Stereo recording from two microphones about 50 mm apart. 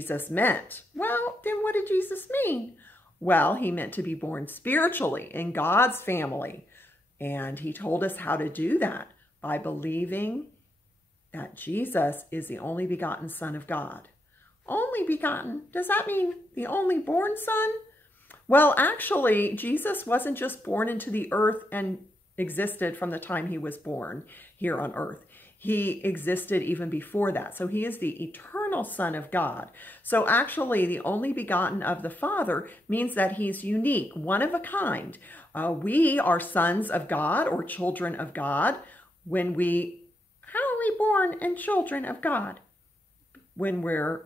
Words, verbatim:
Jesus meant. Well, then what did Jesus mean? Well, he meant to be born spiritually in God's family. And he told us how to do that by believing that Jesus is the only begotten Son of God. Only begotten, does that mean the only born Son? Well, actually, Jesus wasn't just born into the earth and existed from the time he was born here on earth. He existed even before that. So he is the eternal Son of God. So actually, the only begotten of the Father means that he's unique, one of a kind. Uh, we are sons of God or children of God when we, how are we born and children of God? When we're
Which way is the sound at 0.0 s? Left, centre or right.
Left.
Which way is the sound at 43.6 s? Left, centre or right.
Left.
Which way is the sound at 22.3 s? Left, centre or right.
Left.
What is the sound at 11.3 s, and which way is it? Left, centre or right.
Speech, left.